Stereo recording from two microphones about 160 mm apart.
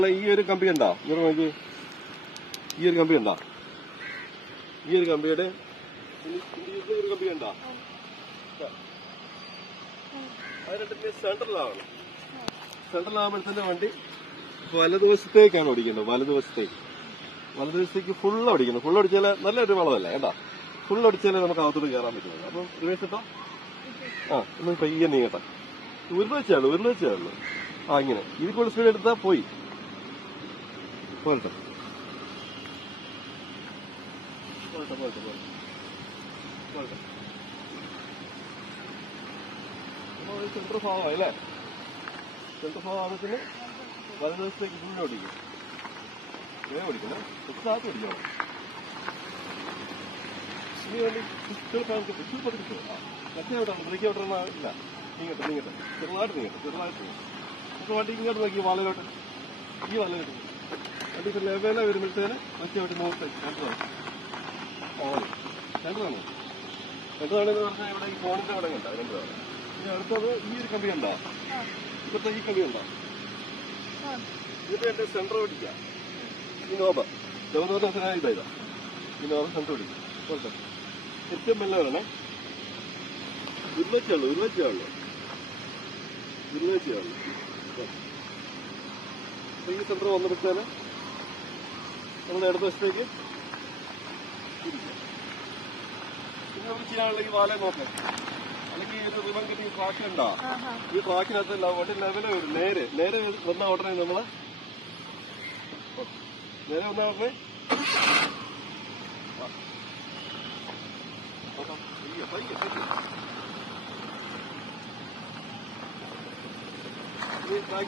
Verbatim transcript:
ഈ ഒരു കമ്പി ഉണ്ടോ? ഇങ്ങനെ നോക്കി, ഈ ഒരു കമ്പി ഉണ്ടോ? ഈ ഒരു കമ്പിയുടെ ഒരു കമ്പി ഉണ്ടോ? അതിന്റെ സെൻട്രലാണ്. സെൻട്രലാകുമ്പോഴത്തെ വണ്ടി വലതുവശത്തേക്കാണ് ഓടിക്കേണ്ടത്. വലതുവശത്തേക്ക് വലതുവശത്തേക്ക് ഫുള്ള് ഓടിക്കുന്നത്. ഫുള്ള് അടിച്ചാൽ നല്ലൊരു വളമല്ല കേട്ടാ. ഫുള്ള് അടിച്ചാലേ നമുക്ക് അകത്തോട്ട് കയറാൻ പറ്റുള്ളൂ. അപ്പം റിവേഴ്സ് ഇട്ടോ. ആ ഒന്ന് പയ്യെ നീങ്ങട്ടെ. ഉരുള വെച്ചാളൂ, ഉരുള വെച്ചാളൂ. ആ ഇങ്ങനെ ഇതിൽ കൂടുതൽ സ്പീഡ് എടുത്താൽ പോയി പോരട്ടെ പോരട്ടെ പോരട്ടെ പോരട്ടെ പോരട്ടെ. അപ്പോൾ സെൻട്രൽ ഭാഗമായി അല്ലേ? സെൻട്രൽ ഭാഗത്തിന് വലതുവശത്തേക്ക് ഫുള്ള് ഓടിക്കും. വേഗം ഓടിക്കണേ, താത്തി ഓടിക്കണം. ഇനി വേണ്ടി പഠിപ്പിച്ചോ. ആ മറ്റേ വിട്ടാണ് ബ്രേക്ക് വിട്ടണ ഇല്ല. നീങ്ങട്ടെ നീങ്ങട്ടെ ചെറുതായിട്ട് നീങ്ങട്ടെ ചെറുതായിട്ട് നീങ്ങട്ടെ. അപ്പോൾ വണ്ടി ഇങ്ങോട്ട് നോക്കി വലയിലോട്ട്, ഈ വലയിലോട്ട് വണ്ടി ഇപ്പം ലെവല വരുമ്പോഴത്തേന് മറ്റേ വണ്ടി നോക്കട്ടെ. രണ്ടതാണ് ഓ രണ്ടതാണ് രണ്ടതാണെന്ന് പറഞ്ഞാൽ ഇവിടെ ഈ ഫോണിന്റെ അവിടെ കണ്ട രണ്ടതാണ്. ഇനി അടുത്തത് ഈ ഒരു കമ്പി ഉണ്ടോ? ഇപ്പോഴത്തെ ഈ കമ്പി ഉണ്ടോ? ഇതിന്റെ എന്റെ സെന്റർ പിടിക്കുക. ഈ നോബ നോബ് പറഞ്ഞാൽ ഇതാ. ഈ നോബ സെന്റർ പിടിക്കും. പോട്ടെ ഏറ്റവും മെല്ലെ വരണേ. ഉരുവച്ചുള്ളൂ ഉരുവച്ചുള്ളൂ ഉരുവച്ചുള്ളൂ. ഈ സെന്റർ വന്നെടുത്താല് നമ്മുടെ ഇടത് വശത്തേക്ക് തിരിക്കാം. പിന്നെ നമുക്ക് ചെയ്യാനുള്ള ഈ വാല നോക്കാം. അല്ലെങ്കിൽ ഈ ഒരു റിബൺ കെട്ടി ട്രാക്ക് ഉണ്ടോ? ഈ ട്രാക്കിനകത്ത് വണ്ടി ലെവല് വരും. നേരെ നേരെ വന്ന ഉടനെ നമ്മള് നേരെ വന്ന ഉടനെ പയ്യെ പയ്യെ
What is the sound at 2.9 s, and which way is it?
Speech, 20° left (ahead or behind).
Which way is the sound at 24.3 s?
10° left (ahead or behind).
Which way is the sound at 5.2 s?
25° left (ahead or behind).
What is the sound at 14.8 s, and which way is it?
Speech, 90° left.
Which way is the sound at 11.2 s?
15° left (ahead or behind).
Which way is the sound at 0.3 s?
10° left (ahead or behind).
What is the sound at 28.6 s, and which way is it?
Speech, 10° left (ahead or behind).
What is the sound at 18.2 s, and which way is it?
Speech, 20° left (ahead or behind).